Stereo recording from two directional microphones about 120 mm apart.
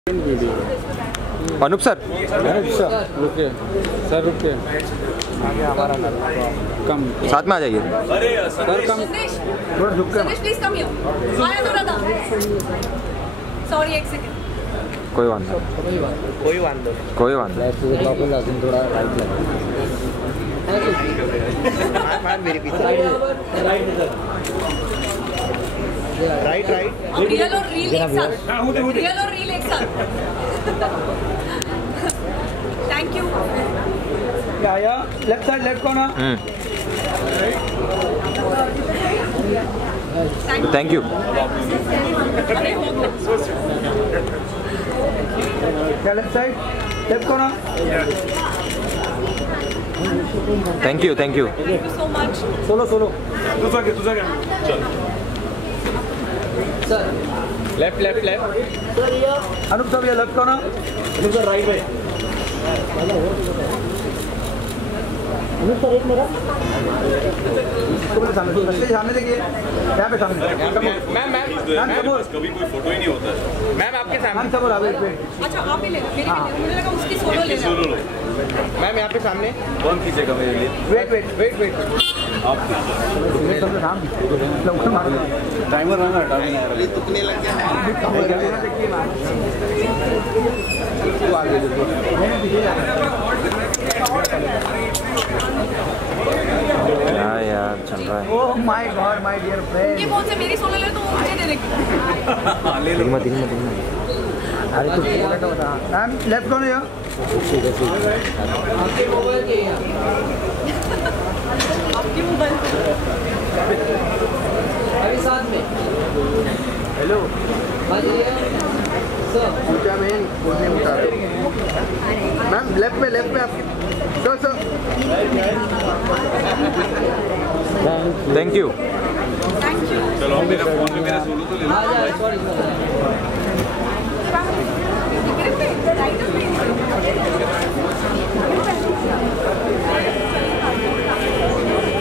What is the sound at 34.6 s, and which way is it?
Speech, 35° left (ahead or behind).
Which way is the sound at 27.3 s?
Centre (ahead or behind).